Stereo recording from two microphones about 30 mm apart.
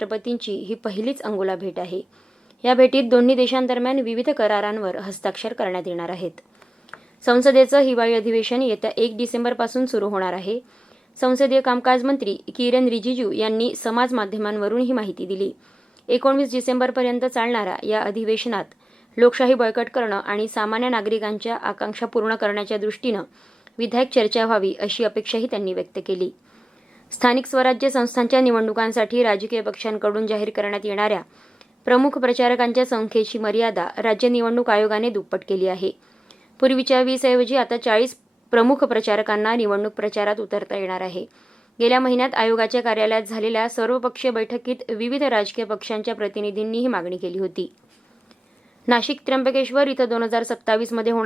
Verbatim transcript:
राष्ट्रपतींची ही पहिलीच अंगोला भेट आहे. या भेटीत दोन्ही देशांदरम्यान विविध करारांवर हस्ताक्षर करण्यात येणार आहेत. संसदेचं हिवाळी अधिवेशन येत्या एक डिसेंबर पासून सुरू होणार आहे. संसदीय कामकाज मंत्री किरेन रिजिजू यांनी समाज माध्यमांवरून ही माहिती दिली. एकोणवीस डिसेंबरपर्यंत चालणाऱ्या या अधिवेशनात लोकशाही बळकट करणं आणि सामान्य नागरिकांच्या आकांक्षा पूर्ण करण्याच्या दृष्टीनं विधायक चर्चा व्हावी अशी अपेक्षाही त्यांनी व्यक्त केली. स्थानिक स्वराज्य संस्थांच्या निवडणुकांसाठी राजकीय पक्षांकडून जाहीर करण्यात येणाऱ्या प्रमुख प्रचारकांच्या संख्येची मर्यादा राज्य निवडणूक आयोगाने दुप्पट केली आहे. पूर्वीच्या वीस ऐवजी आता चाळीस प्रमुख प्रचारकांना निवडणूक प्रचारात उतरता येणार आहे. गेल्या महिन्यात आयोगाच्या कार्यालयात झालेल्या सर्वपक्षीय बैठकीत विविध राजकीय पक्षांच्या प्रतिनिधींनी ही मागणी केली होती. नाशिक त्र्यंबकेश्वर इथं दोन हजार सत्तावीस मध्ये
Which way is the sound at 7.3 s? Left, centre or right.
Left.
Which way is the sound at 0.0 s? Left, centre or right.
Left.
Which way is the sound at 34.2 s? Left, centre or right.
Left.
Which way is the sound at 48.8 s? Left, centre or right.
Left.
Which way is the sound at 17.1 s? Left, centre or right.
Left.